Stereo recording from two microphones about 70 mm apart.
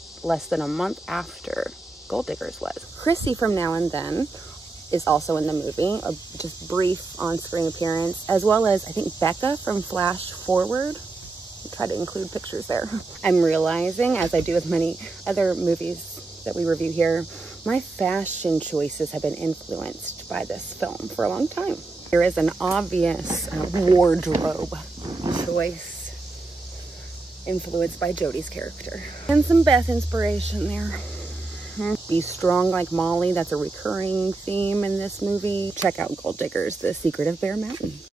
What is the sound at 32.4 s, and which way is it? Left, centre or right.
Speech, left.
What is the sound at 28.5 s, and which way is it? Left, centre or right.
Speech, left.